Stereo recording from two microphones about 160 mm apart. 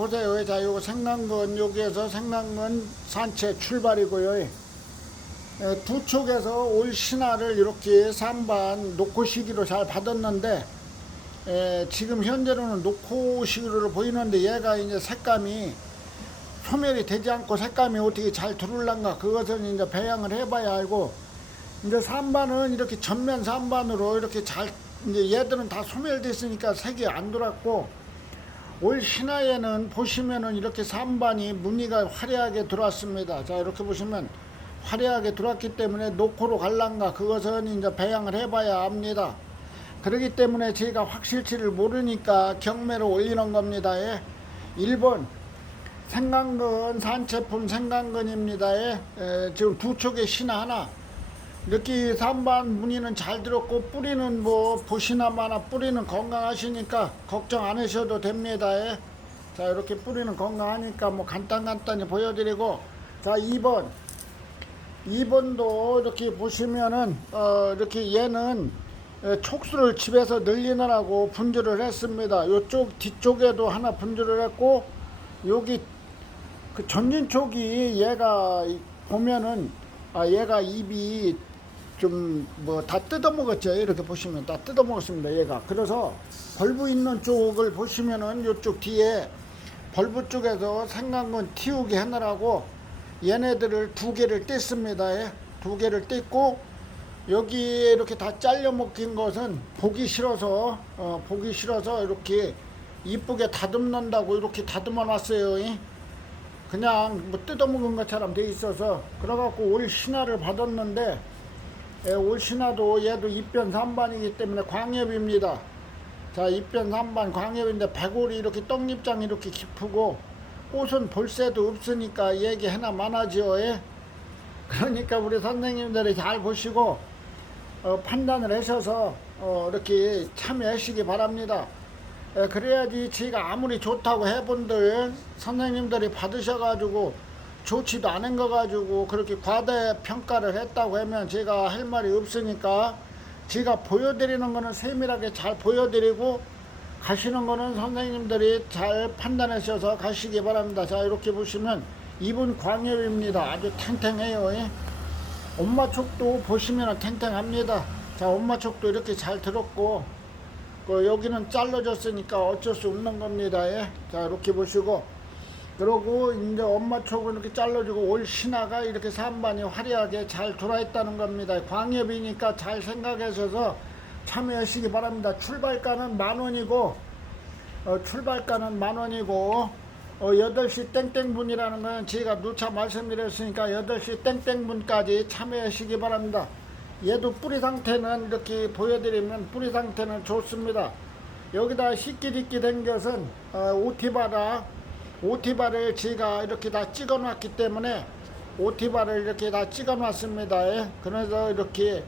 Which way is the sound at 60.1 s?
20° left (ahead or behind).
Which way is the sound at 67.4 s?
5° left (ahead or behind).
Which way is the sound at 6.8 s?
5° left (ahead or behind).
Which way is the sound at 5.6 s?
25° left (ahead or behind).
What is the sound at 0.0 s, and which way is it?
Speech, centre (ahead or behind).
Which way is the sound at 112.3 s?
15° left (ahead or behind).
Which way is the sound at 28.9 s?
10° left (ahead or behind).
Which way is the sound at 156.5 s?
5° left (ahead or behind).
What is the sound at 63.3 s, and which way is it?
A man's voice, 20° left (ahead or behind).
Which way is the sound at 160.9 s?
Centre (ahead or behind).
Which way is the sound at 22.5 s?
10° left (ahead or behind).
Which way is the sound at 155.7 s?
15° left (ahead or behind).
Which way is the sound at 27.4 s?
15° left (ahead or behind).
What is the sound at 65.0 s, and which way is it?
Speech, 20° left (ahead or behind).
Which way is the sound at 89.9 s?
Centre (ahead or behind).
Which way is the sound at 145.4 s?
5° left (ahead or behind).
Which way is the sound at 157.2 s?
Centre (ahead or behind).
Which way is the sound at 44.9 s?
10° left (ahead or behind).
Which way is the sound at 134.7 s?
Centre (ahead or behind).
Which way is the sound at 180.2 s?
10° left (ahead or behind).